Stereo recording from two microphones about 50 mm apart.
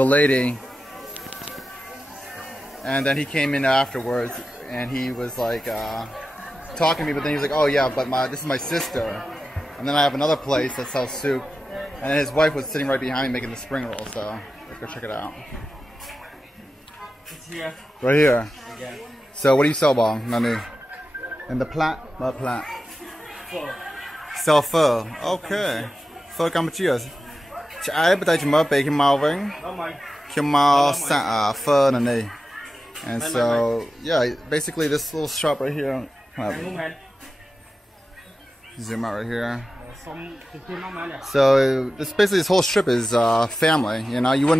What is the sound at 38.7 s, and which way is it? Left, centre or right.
Speech, centre.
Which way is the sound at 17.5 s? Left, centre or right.
Centre.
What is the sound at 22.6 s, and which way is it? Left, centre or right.
A child's voice, centre.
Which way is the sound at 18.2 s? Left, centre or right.
Centre.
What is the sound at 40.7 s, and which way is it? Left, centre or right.
Speech, centre.